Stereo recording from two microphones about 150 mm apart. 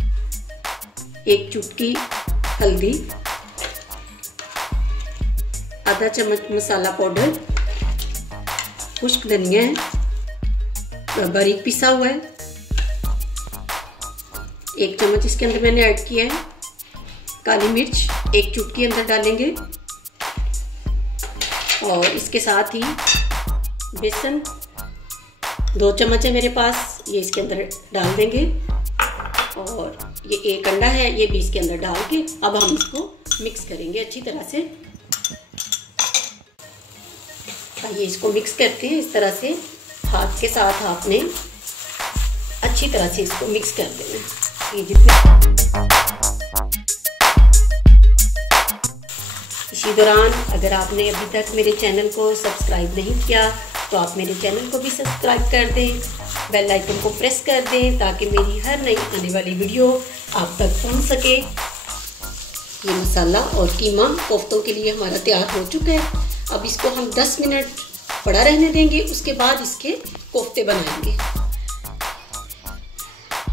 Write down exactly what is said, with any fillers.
एक चुटकी हल्दी, आधा चम्मच मसाला पाउडर, खुश्क धनिया है बारीक पिसा हुआ है, एक चम्मच इसके अंदर मैंने ऐड किया है। काली मिर्च एक चुटकी अंदर डालेंगे और इसके साथ ही बेसन दो चम्मच है मेरे पास, ये इसके अंदर डाल देंगे और ये एक अंडा है ये भी इसके अंदर डाल के अब हम इसको मिक्स करेंगे अच्छी तरह से। आइए इसको मिक्स करते हैं। इस तरह से हाथ के साथ आपने अच्छी तरह से इसको मिक्स कर देना। ये जितने इसी दौरान अगर आपने अभी तक मेरे चैनल को सब्सक्राइब नहीं किया तो आप मेरे चैनल को भी सब्सक्राइब कर दें, बेल आइकन को प्रेस कर दें ताकि मेरी हर नई आने वाली वीडियो आप तक पहुंच सके। ये मसाला और कीमा कोफ्तों के लिए हमारा तैयार हो चुका है। अब इसको हम दस मिनट पड़ा रहने देंगे, उसके बाद इसके कोफ्ते बनाएंगे।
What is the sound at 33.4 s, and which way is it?
Speech, 45° left (ahead or behind).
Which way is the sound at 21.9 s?
60° left (ahead or behind).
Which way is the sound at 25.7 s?
45° left (ahead or behind).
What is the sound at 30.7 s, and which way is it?
Speech, 50° left (ahead or behind).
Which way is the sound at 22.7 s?
Centre (ahead or behind).